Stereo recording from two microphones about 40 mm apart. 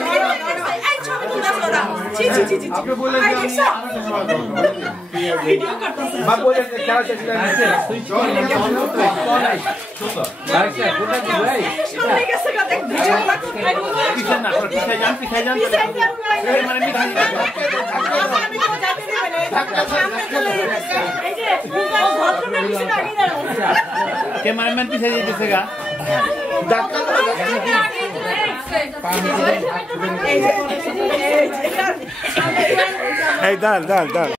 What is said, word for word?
Cameraman पीछे दिखेगा Hey, dale, dale, dale.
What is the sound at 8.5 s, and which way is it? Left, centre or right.
Speech, centre.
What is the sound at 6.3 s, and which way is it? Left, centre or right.
A man's voice, left.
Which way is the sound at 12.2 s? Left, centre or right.
Centre.